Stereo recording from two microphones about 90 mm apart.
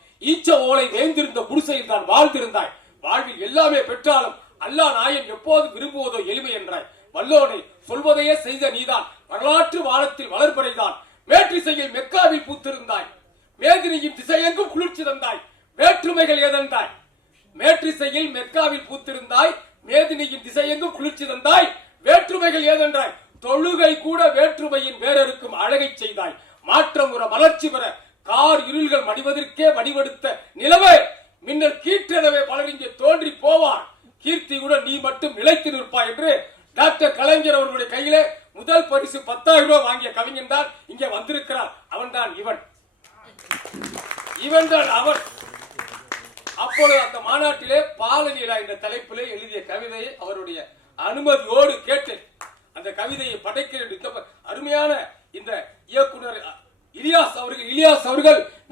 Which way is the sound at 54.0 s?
50° left (ahead or behind).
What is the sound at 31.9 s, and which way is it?
Speech, 20° right (ahead or behind).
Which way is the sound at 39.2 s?
55° left (ahead or behind).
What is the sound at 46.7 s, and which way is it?
A man's voice, 50° left (ahead or behind).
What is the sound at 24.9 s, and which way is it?
A man's voice, 55° left (ahead or behind).